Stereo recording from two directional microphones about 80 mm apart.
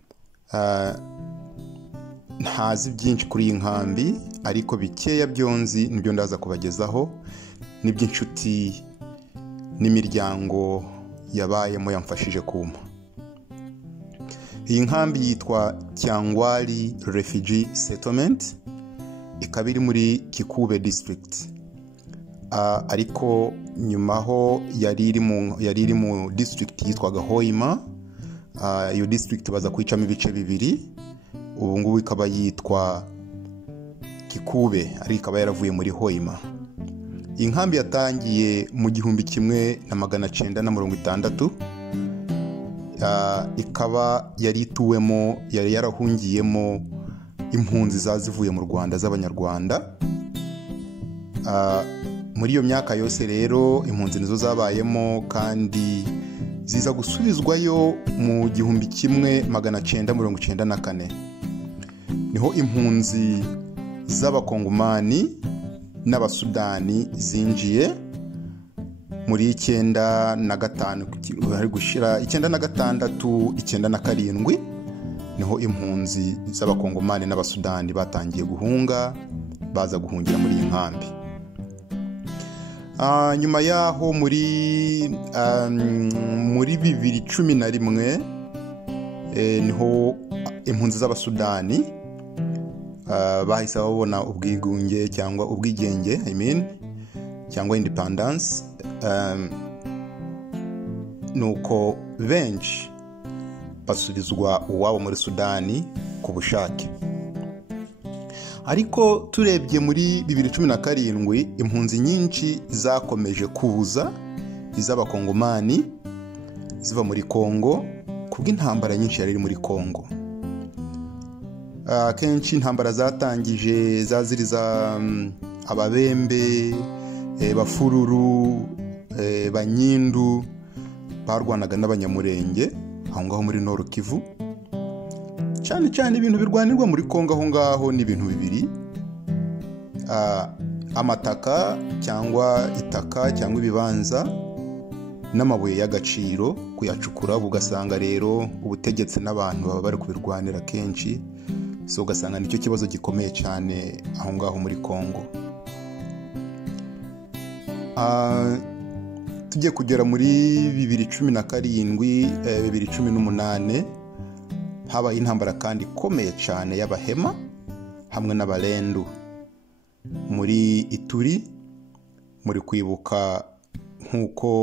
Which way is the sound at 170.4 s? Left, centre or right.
Right.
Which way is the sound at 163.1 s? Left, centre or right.
Right.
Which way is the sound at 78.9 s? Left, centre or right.
Right.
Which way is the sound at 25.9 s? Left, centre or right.
Right.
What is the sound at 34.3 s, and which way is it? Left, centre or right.
Speech, right.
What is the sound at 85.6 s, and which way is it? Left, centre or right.
Music, centre.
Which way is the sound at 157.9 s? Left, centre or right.
Right.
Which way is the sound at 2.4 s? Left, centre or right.
Right.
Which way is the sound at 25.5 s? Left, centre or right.
Right.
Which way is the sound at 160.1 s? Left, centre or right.
Right.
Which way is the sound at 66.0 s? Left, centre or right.
Right.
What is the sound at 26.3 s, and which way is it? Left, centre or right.
Speech, right.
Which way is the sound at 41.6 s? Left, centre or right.
Centre.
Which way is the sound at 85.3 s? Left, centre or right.
Right.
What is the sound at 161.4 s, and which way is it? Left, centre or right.
Speech, right.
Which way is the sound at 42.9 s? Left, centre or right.
Right.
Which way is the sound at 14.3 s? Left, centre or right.
Right.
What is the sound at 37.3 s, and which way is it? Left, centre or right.
Speech, right.